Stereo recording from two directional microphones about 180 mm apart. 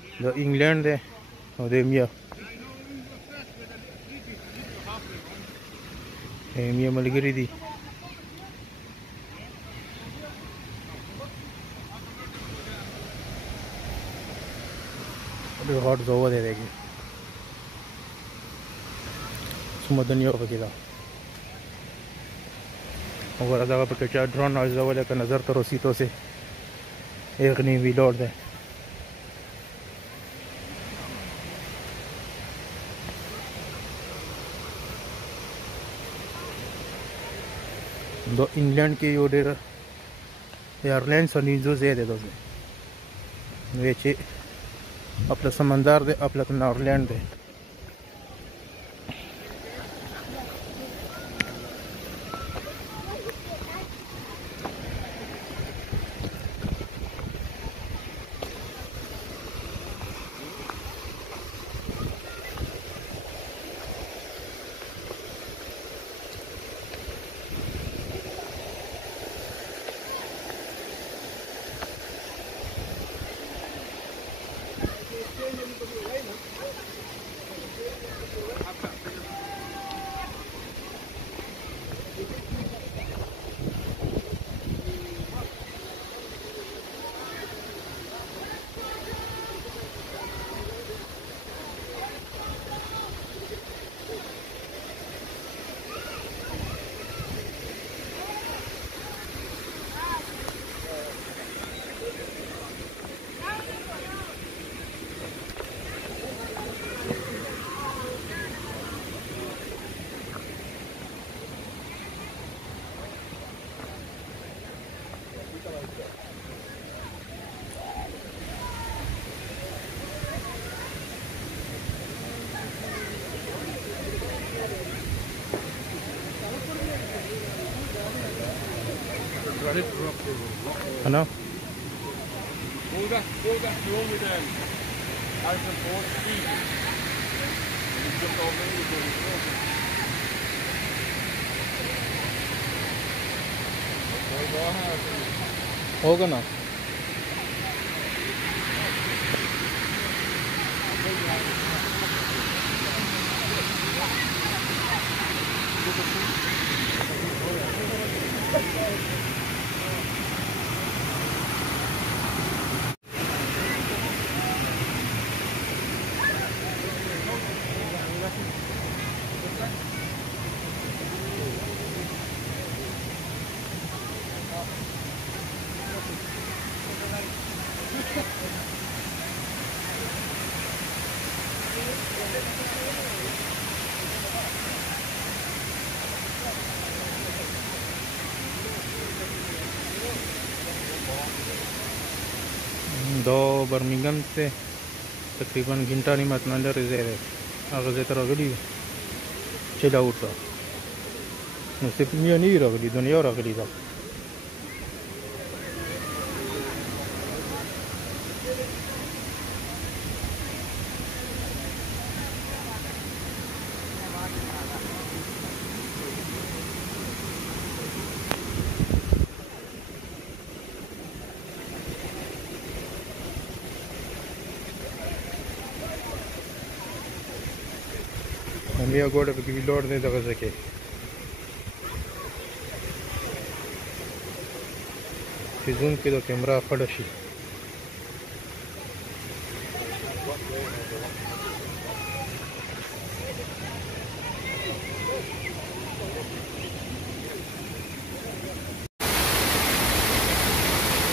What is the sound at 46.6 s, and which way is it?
Speech, 5° right (ahead or behind).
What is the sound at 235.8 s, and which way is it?
Speech, centre (ahead or behind).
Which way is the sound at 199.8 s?
5° right (ahead or behind).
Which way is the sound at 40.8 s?
15° right (ahead or behind).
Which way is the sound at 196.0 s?
Centre (ahead or behind).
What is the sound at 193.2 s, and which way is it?
Speech, 5° right (ahead or behind).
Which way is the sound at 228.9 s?
5° left (ahead or behind).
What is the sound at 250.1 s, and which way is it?
Pink noise, 5° left (ahead or behind).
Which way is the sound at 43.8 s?
15° right (ahead or behind).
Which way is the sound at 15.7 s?
25° right (ahead or behind).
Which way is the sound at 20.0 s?
25° right (ahead or behind).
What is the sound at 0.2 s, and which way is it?
Speech, 10° right (ahead or behind).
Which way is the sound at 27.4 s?
15° right (ahead or behind).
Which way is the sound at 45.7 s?
20° right (ahead or behind).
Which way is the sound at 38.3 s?
20° right (ahead or behind).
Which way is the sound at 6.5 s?
Centre (ahead or behind).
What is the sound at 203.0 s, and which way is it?
Speech, centre (ahead or behind).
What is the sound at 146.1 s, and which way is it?
Speech, 20° left (ahead or behind).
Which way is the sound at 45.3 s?
25° right (ahead or behind).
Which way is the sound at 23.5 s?
5° right (ahead or behind).